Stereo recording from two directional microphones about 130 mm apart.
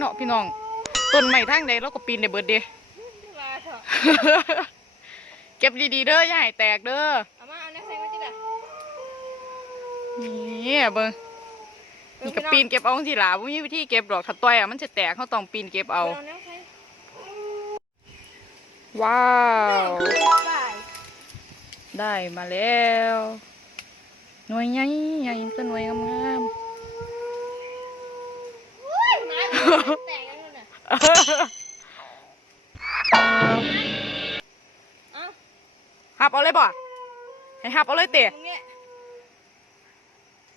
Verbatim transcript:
เนาะพี่น้องต้นไม้ทางใดเราก็ปีนในเบิดเด้เก็บดีๆเด้ออย่าให้แตกเด้อเอามาเอาแนวใส่มาจิล่ะนี่เบิ้งนี่ก็ปีนเก็บเอาทีหล่ะไม่มีวิธีเก็บหรอกถ้าต่อยอ่ะมันจะแตกเขาต้องปีนเก็บเอาว้าวได้มาแล้วหน่วยใหญ่ใหญ่ต้นหน่วยงามๆแตกแล้วน่ะหับเอาเลยบ่ให้หับเอาเลยเตะ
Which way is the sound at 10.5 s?
Centre (ahead or behind).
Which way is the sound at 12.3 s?
10° left (ahead or behind).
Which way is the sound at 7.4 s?
25° right (ahead or behind).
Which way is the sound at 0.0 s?
15° left (ahead or behind).